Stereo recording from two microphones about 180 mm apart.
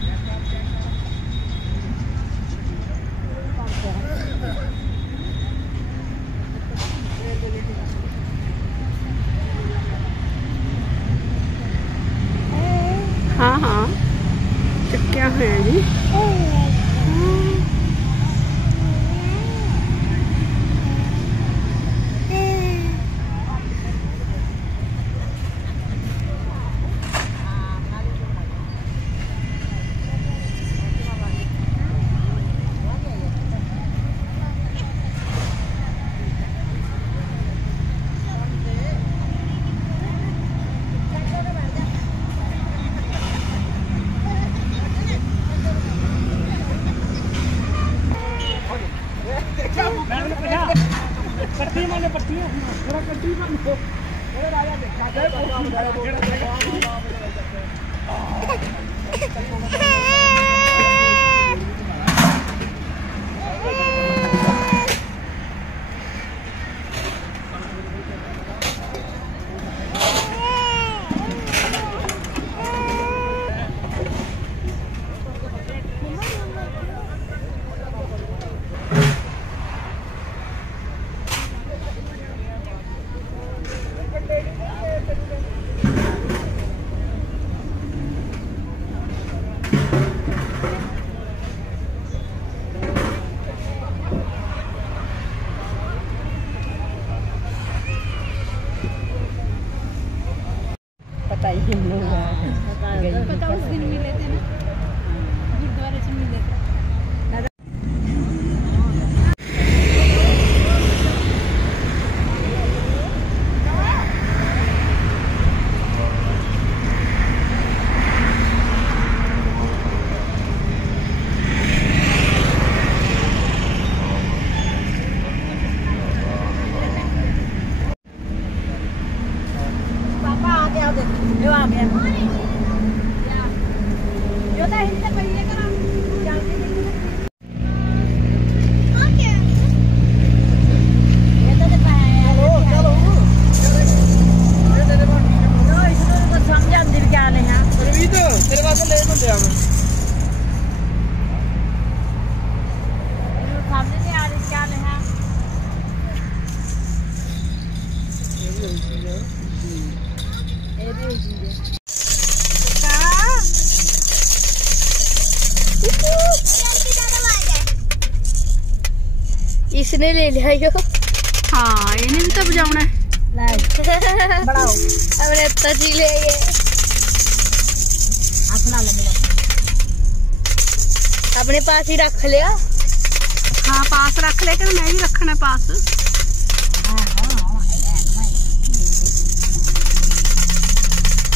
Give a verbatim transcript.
हाँ हाँ क्या है जी? पट्टी माने पट्टी थोड़ा कट्टी मान लो मेरे राजा देखा जाए हम लोग पता उस दिन मिले थे ना गुरुद्वारे से मिले थे। जो आ गया जो था हिंदी पढ़ने का नाम जानते नहीं ओके ये तो देखा है चलो चलो ये तेरे बात नो इसको तो समझा अंदर क्या आने हैं अरे भी तो तेरे बात ले तो ले हम सामने से आ रहे क्या आने हैं इसने ले लिया यो हाँ इन्हें भी तो बजाना है बड़ा हो हमने इतना जी ले ये अपना ले मिला अपने पास ही रख लिया हाँ पास रख ले कि मैं भी रखना पास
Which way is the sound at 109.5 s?
70° left (ahead or behind).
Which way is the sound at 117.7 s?
60° left (ahead or behind).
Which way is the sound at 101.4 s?
45° right (ahead or behind).